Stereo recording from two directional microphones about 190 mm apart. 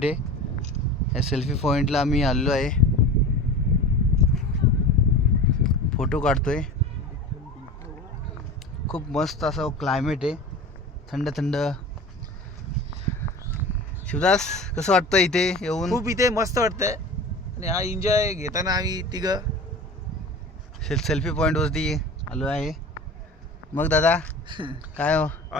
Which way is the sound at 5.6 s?
5° left (ahead or behind).